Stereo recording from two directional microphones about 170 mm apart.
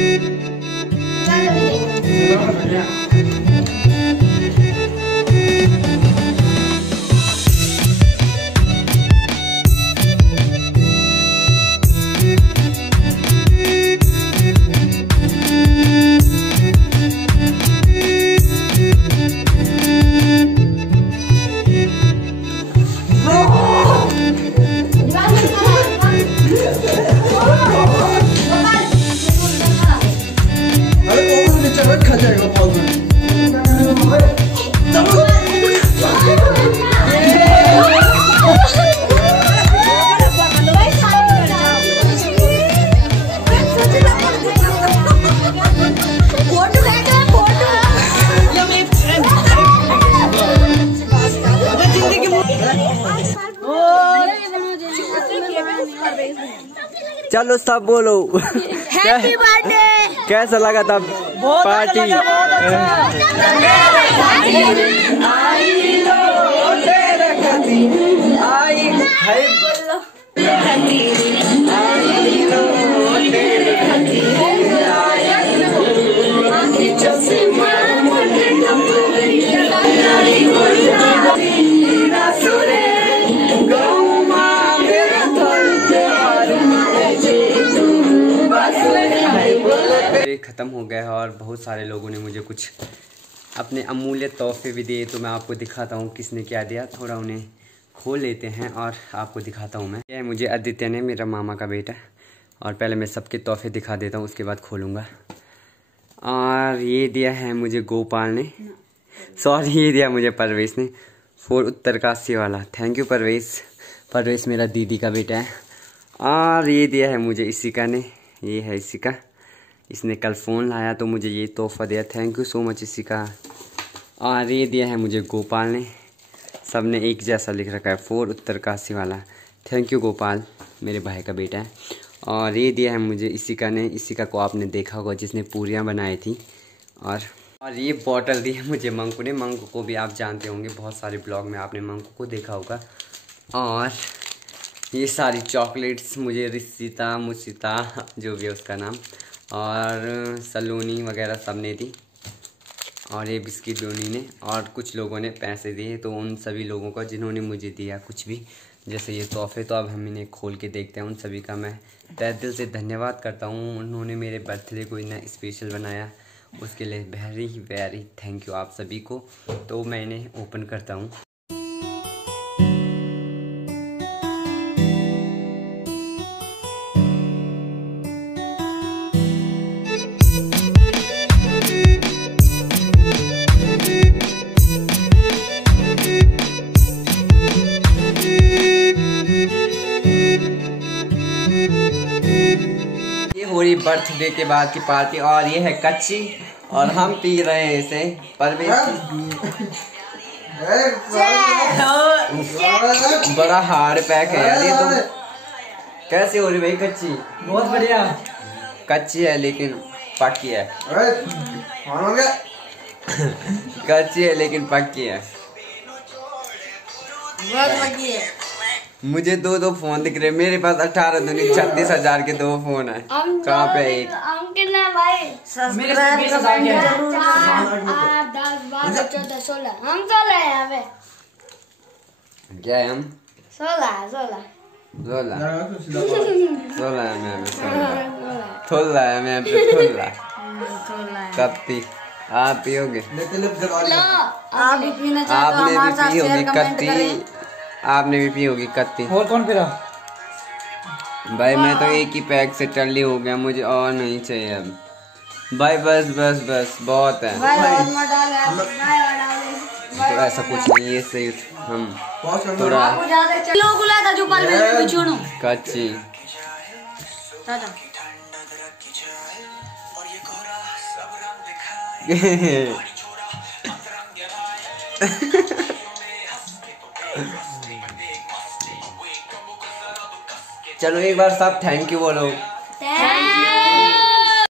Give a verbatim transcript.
चलो सब बोलो हैप्पी बर्थडे। कैसा लगा था पार्टी? ख़त्म हो गया है और बहुत सारे लोगों ने मुझे कुछ अपने अमूल्य तोहफे भी दिए, तो मैं आपको दिखाता हूँ किसने क्या दिया। थोड़ा उन्हें खोल लेते हैं और आपको दिखाता हूँ मैं। ये मुझे आदित्य ने, मेरा मामा का बेटा, और पहले मैं सबके तोहफे दिखा देता हूँ, उसके बाद खोलूँगा। और ये दिया है मुझे गोपाल ने, सॉरी ये दिया मुझे परवेश ने, फोर उत्तरकाशी वाला। थैंक यू परवेश। परवेश मेरा दीदी का बेटा है। और ये दिया है मुझे इशिका ने, ये है इशिका, इसने कल फ़ोन लाया तो मुझे ये तोहफ़ा दिया। Thank you so much Ishika. और ये दिया है मुझे गोपाल ने, सब ने एक जैसा लिख रखा है, फोर उत्तरकाशी वाला। थैंक यू गोपाल, मेरे भाई का बेटा है। और ये दिया है मुझे इशिका ने, इशिका को आपने देखा होगा जिसने पूरियाँ बनाई थी। और और ये बॉटल दी है मुझे मंकू ने, मंकू को भी आप जानते होंगे, बहुत सारे ब्लॉग में आपने मंकू को देखा होगा। और ये सारी चॉकलेट्स मुझे रिसिता मुसिता जो भी है उसका नाम, और सलोनी वगैरह सब ने दी। और ये बिस्किट भी उन्हीं ने, और कुछ लोगों ने पैसे दिए, तो उन सभी लोगों का जिन्होंने मुझे दिया कुछ भी, जैसे ये तोहफे, तो अब हम इन्हें खोल के देखते हैं। उन सभी का मैं तहे दिल से धन्यवाद करता हूँ। उन्होंने मेरे बर्थडे को इतना स्पेशल बनाया, उसके लिए वेरी वेरी थैंक यू आप सभी को। तो मैं इन्हें ओपन करता हूँ। बर्थडे के बाद की पार्टी, और ये है कच्ची और हम पी रहे हैं इसे। परवेश बड़ा हार्ड पैक है यार ये तो। कैसे हो रही भाई कच्ची? बहुत बढ़िया। कच्ची है लेकिन पक्की है। कच्ची है लेकिन पक्की है। बहुत पक्की है। मुझे दो दो फोन दिख रहे, मेरे पास अठारह दूनी छत्तीस हजार के दो फोन है। कहाँ पे एक भाई सोलह हम सोलह क्या है? हम सोलह सोलह सोलह सोलह है थोला है मैं थोला कत्ती। आप पियोगे? आपने भी पी होगी कत्ती, आपने भी पी होगी कत्ती। और कौन पी रहा? भाई मैं तो एक ही पैक से टल्ली हो गया, मुझे और नहीं चाहिए अब भाई। बस बस बस बहुत है। तो ऐसा कुछ नहीं है, सही हम थोड़ा कच्ची चलो एक बार सब थैंक यू बोलो।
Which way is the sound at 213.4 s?
5° right (ahead or behind).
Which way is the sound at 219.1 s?
Centre (ahead or behind).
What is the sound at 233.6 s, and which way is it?
A man's voice, 5° left (ahead or behind).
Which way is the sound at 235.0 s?
20° right (ahead or behind).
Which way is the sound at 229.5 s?
55° left (ahead or behind).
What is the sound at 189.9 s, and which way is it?
Music, centre (ahead or behind).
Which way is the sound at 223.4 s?
5° right (ahead or behind).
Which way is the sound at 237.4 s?
35° left (ahead or behind).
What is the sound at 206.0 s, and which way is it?
A man's voice, 10° right (ahead or behind).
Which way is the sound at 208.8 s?
5° right (ahead or behind).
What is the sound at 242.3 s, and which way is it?
Mantra, 10° right (ahead or behind).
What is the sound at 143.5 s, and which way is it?
Speech, 10° left (ahead or behind).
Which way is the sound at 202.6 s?
50° left (ahead or behind).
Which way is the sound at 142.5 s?
5° right (ahead or behind).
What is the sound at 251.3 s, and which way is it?
Speech, centre (ahead or behind).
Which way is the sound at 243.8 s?
60° left (ahead or behind).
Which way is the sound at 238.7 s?
5° right (ahead or behind).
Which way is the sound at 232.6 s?
30° right (ahead or behind).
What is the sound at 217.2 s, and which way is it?
Music, 15° left (ahead or behind).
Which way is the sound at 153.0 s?
Centre (ahead or behind).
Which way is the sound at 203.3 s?
5° right (ahead or behind).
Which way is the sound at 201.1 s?
5° left (ahead or behind).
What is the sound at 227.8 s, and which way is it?
Child singing, 35° left (ahead or behind).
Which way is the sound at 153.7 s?
20° left (ahead or behind).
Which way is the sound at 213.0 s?
5° right (ahead or behind).